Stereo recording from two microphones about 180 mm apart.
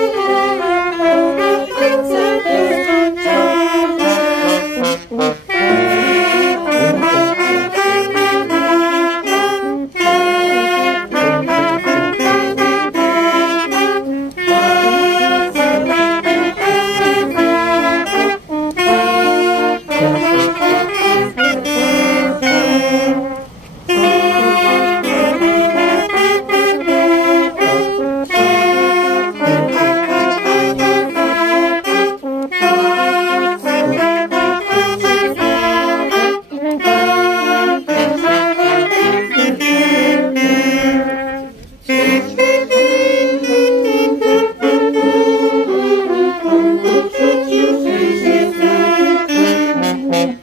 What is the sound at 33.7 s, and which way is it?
Brass instrument, 10° right (ahead or behind).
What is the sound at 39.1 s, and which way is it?
Saxophone, 60° left (ahead or behind).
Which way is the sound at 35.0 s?
5° right (ahead or behind).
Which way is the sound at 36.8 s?
10° left (ahead or behind).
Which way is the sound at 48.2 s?
60° right (ahead or behind).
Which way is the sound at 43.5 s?
35° left (ahead or behind).